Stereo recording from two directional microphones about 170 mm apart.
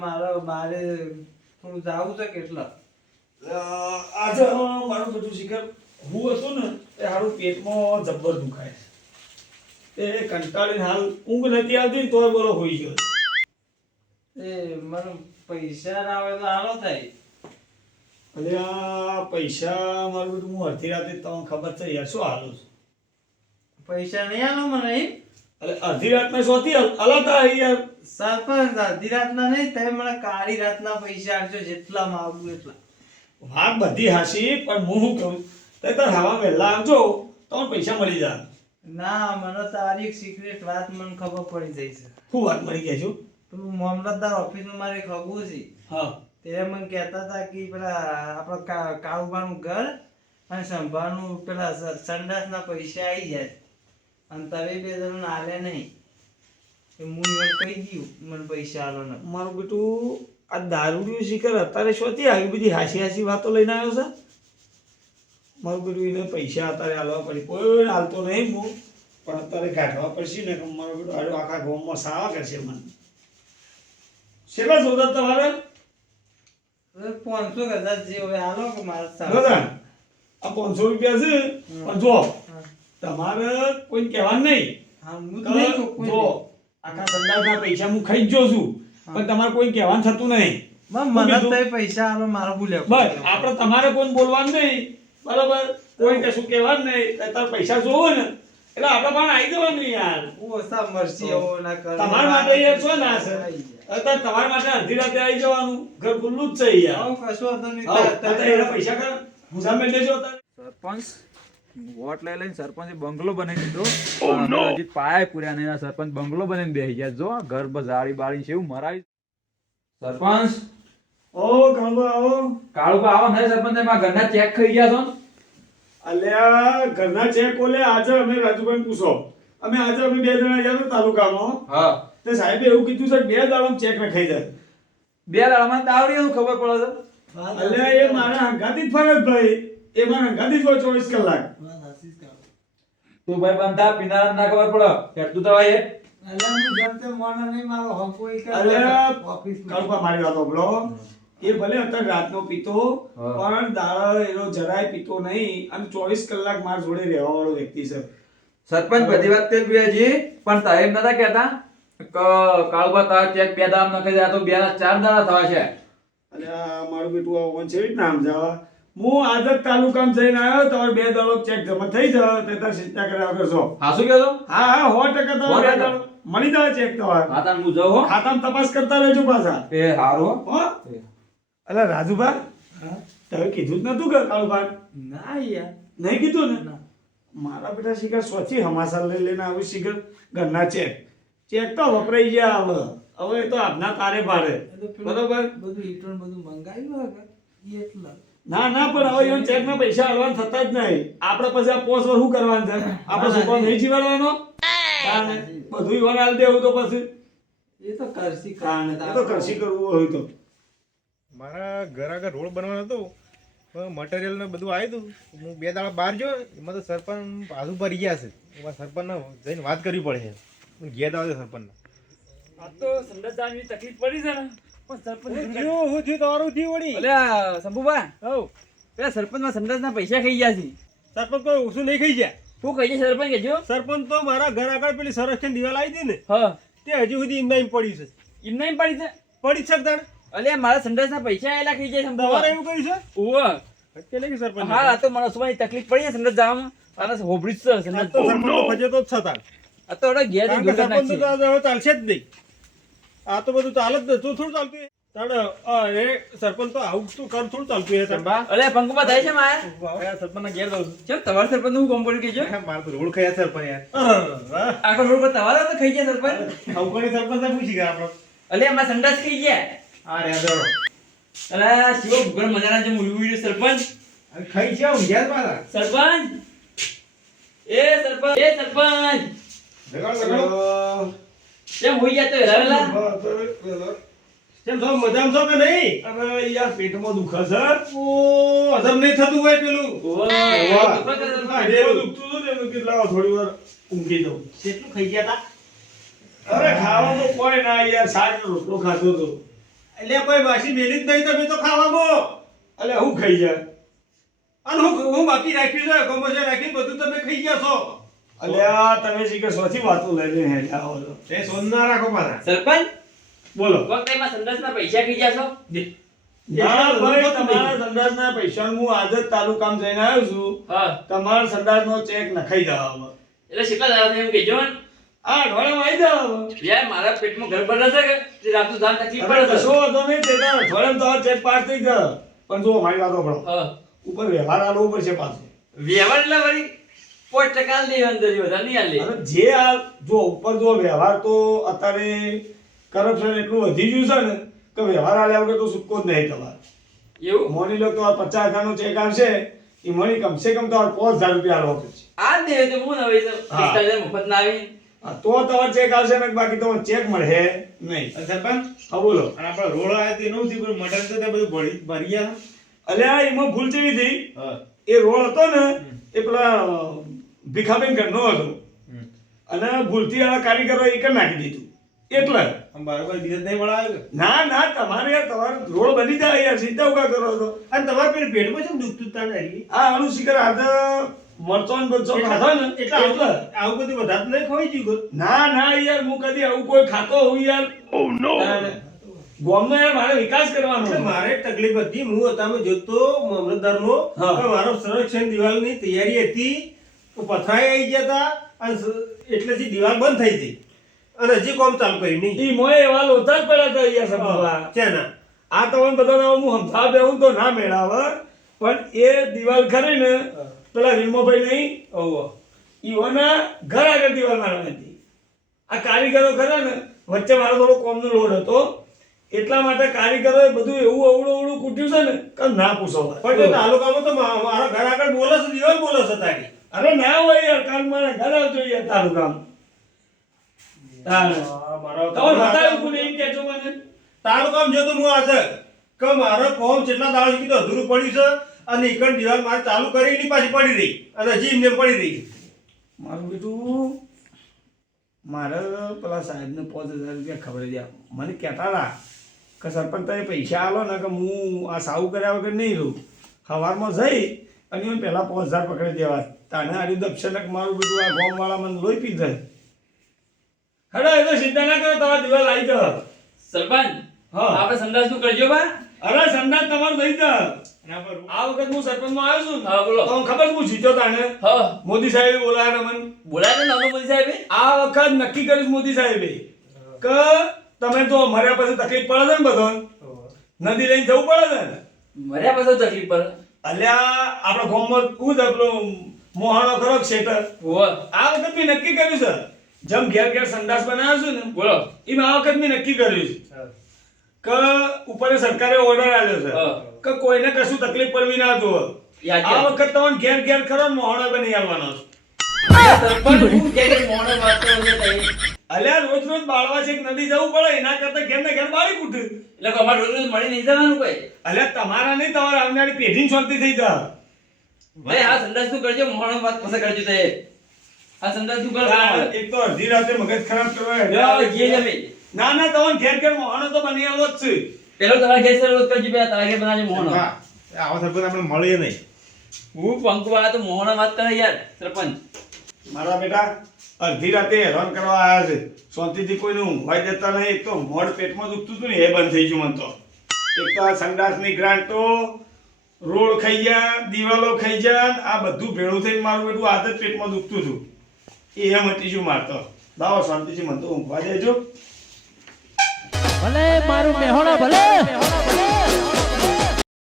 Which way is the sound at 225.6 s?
30° left (ahead or behind).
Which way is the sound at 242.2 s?
40° left (ahead or behind).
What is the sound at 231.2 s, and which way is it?
A man's voice, 40° left (ahead or behind).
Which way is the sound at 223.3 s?
5° right (ahead or behind).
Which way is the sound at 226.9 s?
20° left (ahead or behind).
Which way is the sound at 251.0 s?
40° left (ahead or behind).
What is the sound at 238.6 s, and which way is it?
A man's voice, 15° left (ahead or behind).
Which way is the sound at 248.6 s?
40° left (ahead or behind).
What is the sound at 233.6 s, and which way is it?
A man's voice, 45° left (ahead or behind).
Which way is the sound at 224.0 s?
10° left (ahead or behind).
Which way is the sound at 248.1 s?
Centre (ahead or behind).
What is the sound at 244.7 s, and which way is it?
A man's voice, 20° left (ahead or behind).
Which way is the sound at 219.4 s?
Centre (ahead or behind).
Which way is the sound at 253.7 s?
20° left (ahead or behind).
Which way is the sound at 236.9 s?
40° left (ahead or behind).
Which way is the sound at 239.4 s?
40° left (ahead or behind).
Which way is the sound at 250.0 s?
20° left (ahead or behind).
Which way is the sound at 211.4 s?
5° left (ahead or behind).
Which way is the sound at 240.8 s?
20° left (ahead or behind).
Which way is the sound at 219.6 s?
10° left (ahead or behind).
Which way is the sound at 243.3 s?
20° left (ahead or behind).